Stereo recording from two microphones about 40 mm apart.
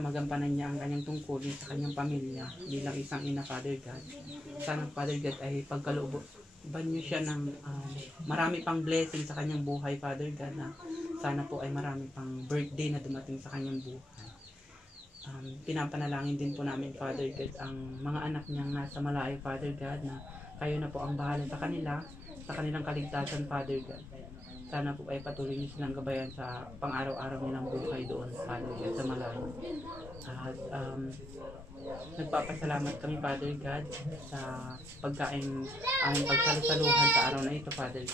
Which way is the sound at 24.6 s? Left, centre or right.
Right.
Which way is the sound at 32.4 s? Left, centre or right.
Right.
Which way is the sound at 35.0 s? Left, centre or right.
Right.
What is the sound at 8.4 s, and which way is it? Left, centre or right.
Speech, centre.